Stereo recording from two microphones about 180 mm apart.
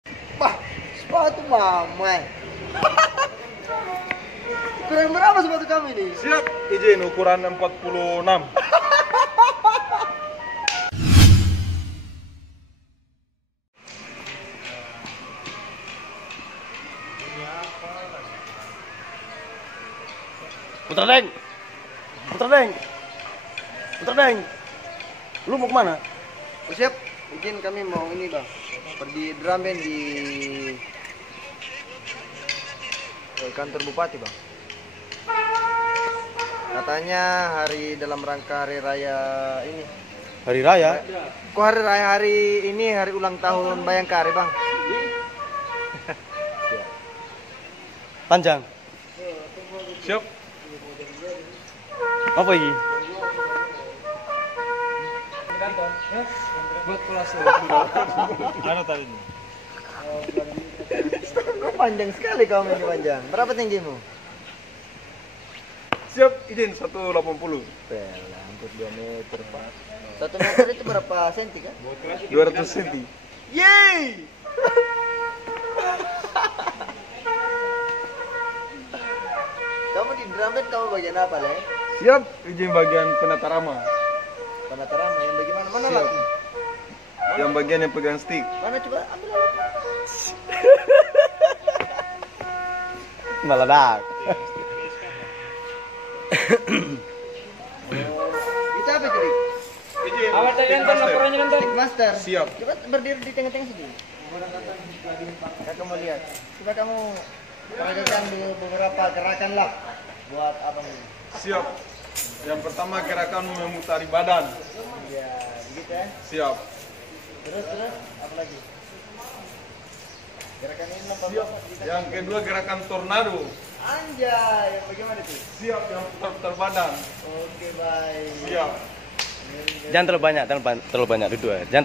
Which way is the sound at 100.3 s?
35° right (ahead or behind).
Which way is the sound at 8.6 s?
25° right (ahead or behind).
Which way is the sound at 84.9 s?
35° right (ahead or behind).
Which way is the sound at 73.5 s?
20° right (ahead or behind).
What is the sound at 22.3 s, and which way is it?
Speech, 10° right (ahead or behind).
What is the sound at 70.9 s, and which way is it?
Speech, 30° right (ahead or behind).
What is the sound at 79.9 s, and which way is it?
Speech, 20° right (ahead or behind).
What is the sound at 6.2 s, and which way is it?
A man's voice, 5° left (ahead or behind).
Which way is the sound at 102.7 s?
50° left (ahead or behind).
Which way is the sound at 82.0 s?
10° left (ahead or behind).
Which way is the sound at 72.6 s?
15° left (ahead or behind).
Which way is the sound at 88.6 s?
35° right (ahead or behind).